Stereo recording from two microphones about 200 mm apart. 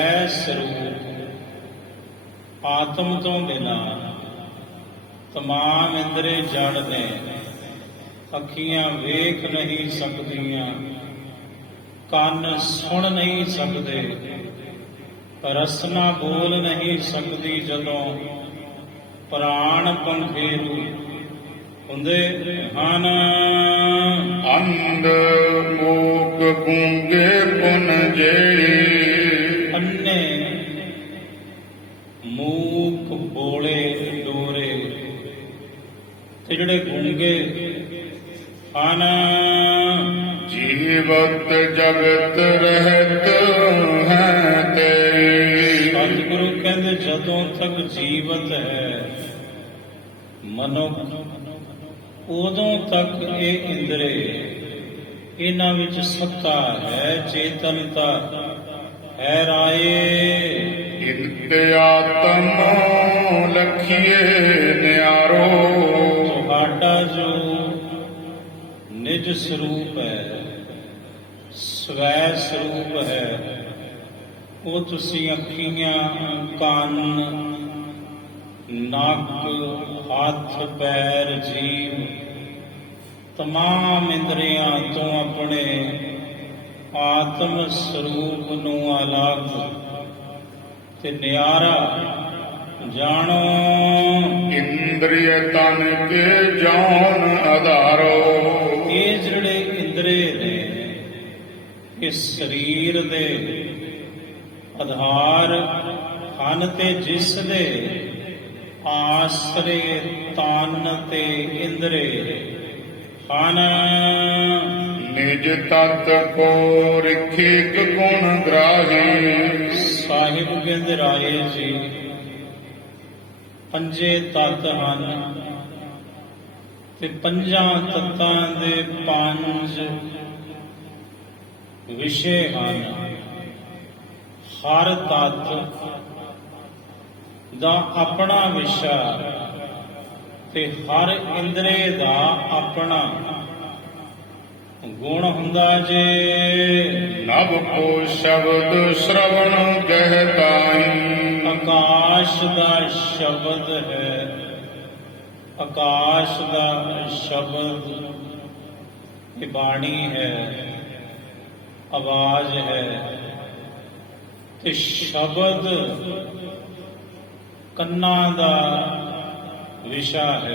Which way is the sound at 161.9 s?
35° left (ahead or behind).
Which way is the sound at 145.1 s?
30° left (ahead or behind).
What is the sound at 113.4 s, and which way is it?
Mantra, 30° left (ahead or behind).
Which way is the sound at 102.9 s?
30° left (ahead or behind).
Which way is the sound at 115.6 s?
35° left (ahead or behind).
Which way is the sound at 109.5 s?
30° left (ahead or behind).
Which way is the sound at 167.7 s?
35° left (ahead or behind).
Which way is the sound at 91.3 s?
35° left (ahead or behind).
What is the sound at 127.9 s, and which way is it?
Mantra, 30° left (ahead or behind).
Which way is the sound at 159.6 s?
35° left (ahead or behind).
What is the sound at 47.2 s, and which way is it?
Mantra, 35° left (ahead or behind).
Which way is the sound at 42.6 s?
30° left (ahead or behind).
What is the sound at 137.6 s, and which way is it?
Mantra, 30° left (ahead or behind).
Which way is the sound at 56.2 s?
35° left (ahead or behind).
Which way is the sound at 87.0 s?
30° left (ahead or behind).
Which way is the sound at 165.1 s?
30° left (ahead or behind).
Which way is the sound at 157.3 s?
35° left (ahead or behind).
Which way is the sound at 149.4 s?
35° left (ahead or behind).